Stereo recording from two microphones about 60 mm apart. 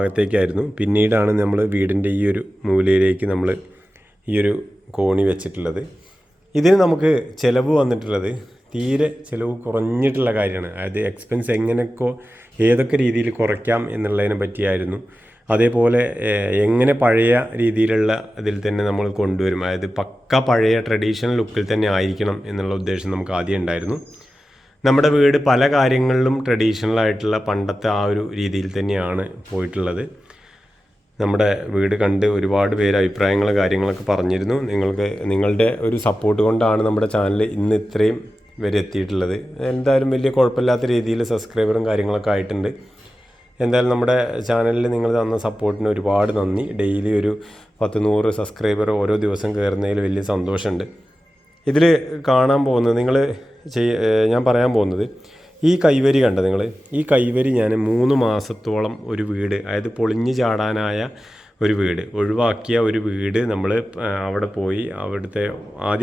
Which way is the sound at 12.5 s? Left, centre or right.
Right.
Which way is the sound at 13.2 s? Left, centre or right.
Right.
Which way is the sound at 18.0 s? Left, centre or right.
Centre.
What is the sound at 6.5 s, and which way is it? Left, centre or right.
Speech, centre.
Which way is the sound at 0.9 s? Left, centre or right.
Right.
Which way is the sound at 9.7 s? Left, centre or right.
Right.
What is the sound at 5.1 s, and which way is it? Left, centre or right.
Speech, right.